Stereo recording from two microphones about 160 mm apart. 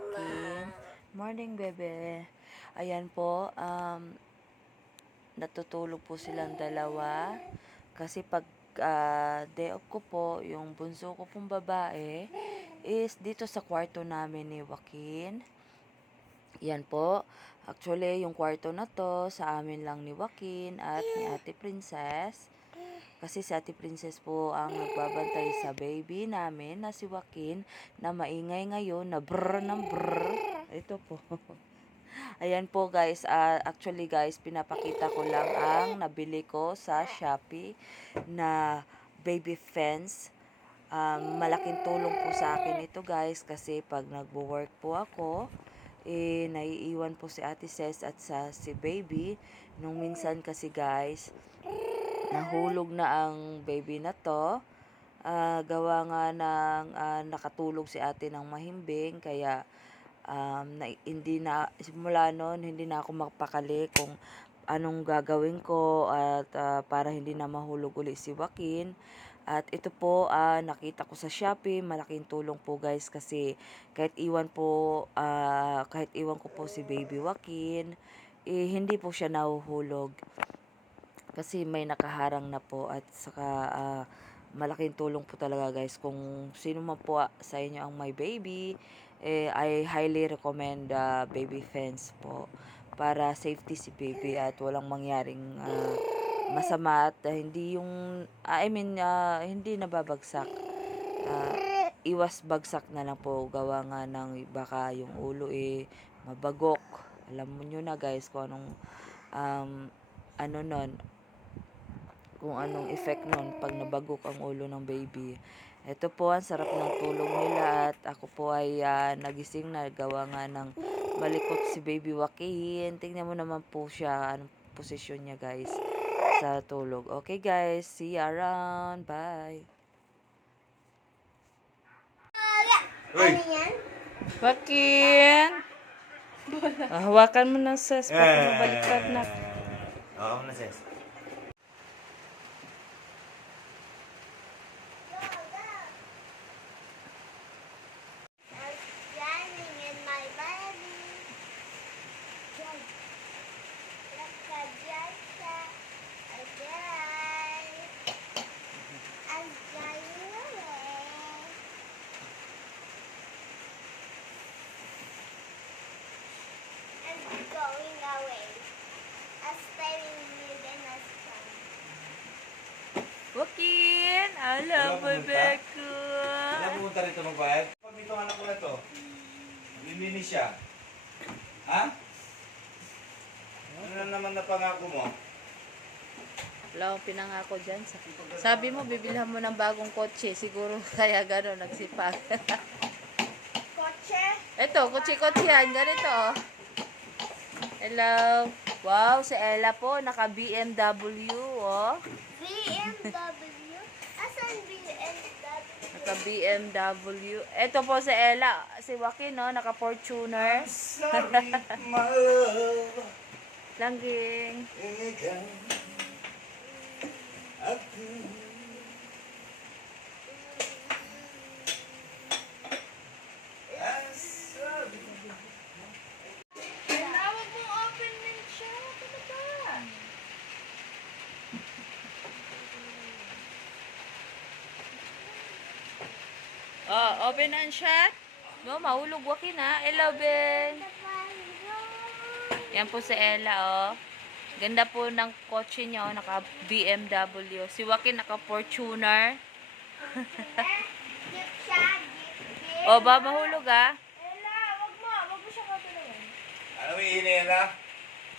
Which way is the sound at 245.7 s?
25° right (ahead or behind).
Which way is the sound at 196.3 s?
5° right (ahead or behind).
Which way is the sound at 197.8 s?
25° right (ahead or behind).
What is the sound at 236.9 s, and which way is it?
Speech, 40° right (ahead or behind).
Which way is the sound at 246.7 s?
25° right (ahead or behind).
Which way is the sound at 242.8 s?
25° right (ahead or behind).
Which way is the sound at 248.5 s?
15° right (ahead or behind).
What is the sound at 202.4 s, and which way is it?
Children playing, centre (ahead or behind).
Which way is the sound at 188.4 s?
25° right (ahead or behind).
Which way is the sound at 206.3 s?
15° right (ahead or behind).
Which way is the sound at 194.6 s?
25° right (ahead or behind).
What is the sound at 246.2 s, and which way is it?
Speech, 10° right (ahead or behind).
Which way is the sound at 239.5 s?
30° right (ahead or behind).